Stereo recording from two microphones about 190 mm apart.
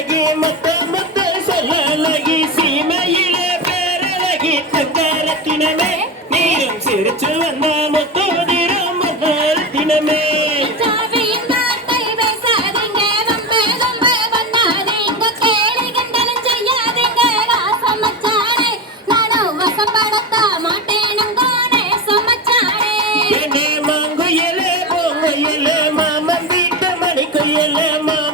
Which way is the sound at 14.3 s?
25° right (ahead or behind).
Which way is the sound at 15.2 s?
25° right (ahead or behind).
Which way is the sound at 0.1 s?
15° right (ahead or behind).